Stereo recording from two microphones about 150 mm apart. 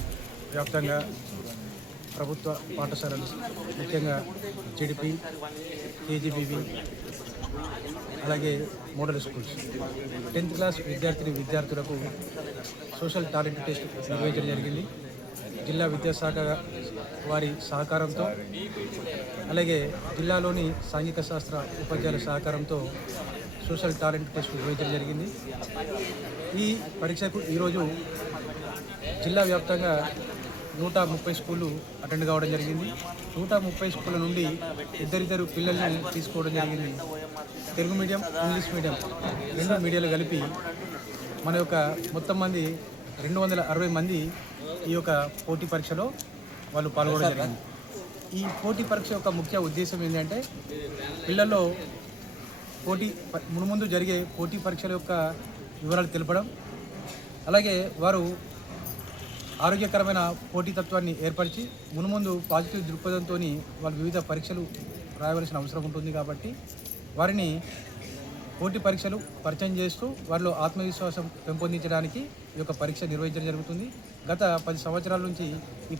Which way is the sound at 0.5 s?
25° right (ahead or behind).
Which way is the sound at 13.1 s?
30° right (ahead or behind).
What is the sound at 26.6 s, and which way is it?
A man's voice, 30° right (ahead or behind).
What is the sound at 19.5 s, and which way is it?
A man's voice, 30° right (ahead or behind).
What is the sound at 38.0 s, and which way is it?
A man's voice, 25° right (ahead or behind).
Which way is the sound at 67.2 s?
30° right (ahead or behind).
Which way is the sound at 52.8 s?
30° right (ahead or behind).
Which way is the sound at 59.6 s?
30° right (ahead or behind).